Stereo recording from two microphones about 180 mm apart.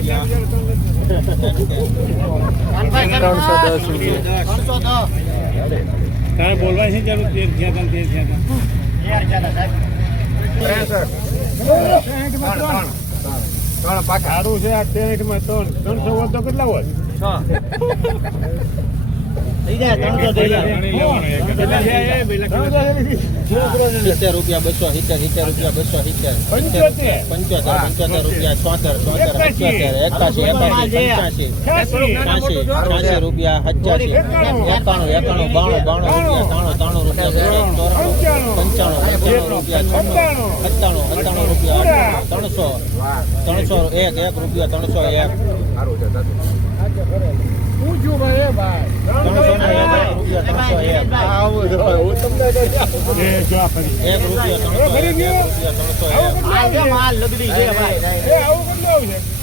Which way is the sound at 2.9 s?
10° right (ahead or behind).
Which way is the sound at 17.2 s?
15° left (ahead or behind).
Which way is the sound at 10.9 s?
20° left (ahead or behind).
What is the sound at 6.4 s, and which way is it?
Speech, 60° right (ahead or behind).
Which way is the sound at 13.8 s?
20° left (ahead or behind).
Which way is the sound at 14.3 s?
40° left (ahead or behind).